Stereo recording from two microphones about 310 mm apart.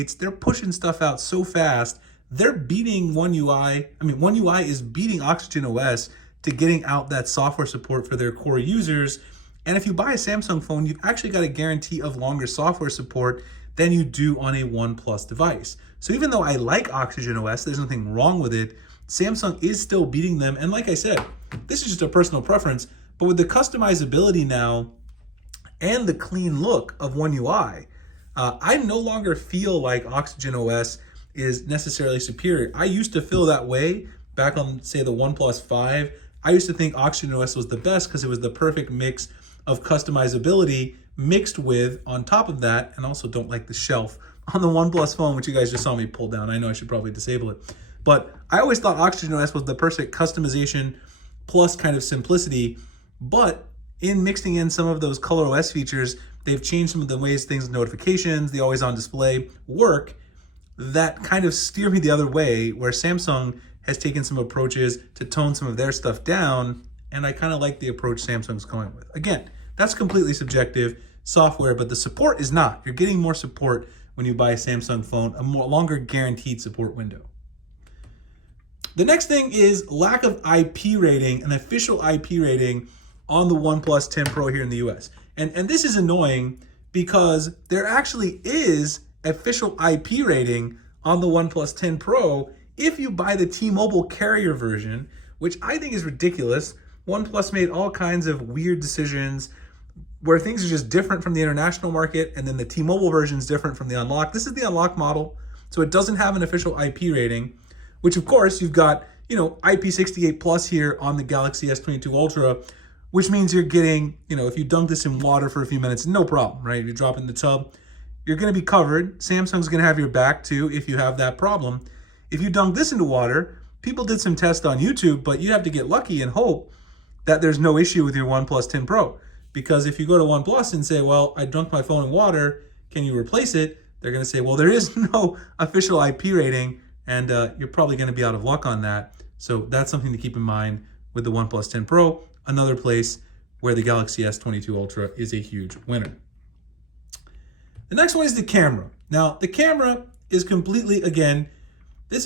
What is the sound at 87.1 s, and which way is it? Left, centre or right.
Speech, centre.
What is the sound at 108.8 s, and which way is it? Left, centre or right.
Speech, centre.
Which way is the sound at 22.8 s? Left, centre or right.
Right.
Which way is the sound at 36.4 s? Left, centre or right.
Centre.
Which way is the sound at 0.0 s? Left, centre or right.
Centre.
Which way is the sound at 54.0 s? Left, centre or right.
Centre.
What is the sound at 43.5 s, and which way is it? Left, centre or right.
Speech, centre.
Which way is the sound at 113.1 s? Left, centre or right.
Centre.